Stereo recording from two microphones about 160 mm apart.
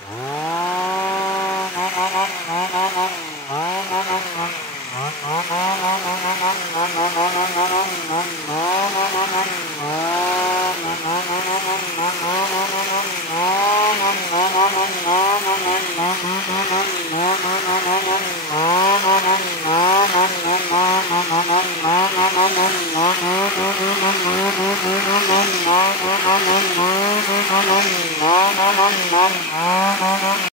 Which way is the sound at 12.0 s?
25° left (ahead or behind).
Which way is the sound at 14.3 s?
35° left (ahead or behind).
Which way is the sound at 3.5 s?
25° left (ahead or behind).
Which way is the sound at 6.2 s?
35° left (ahead or behind).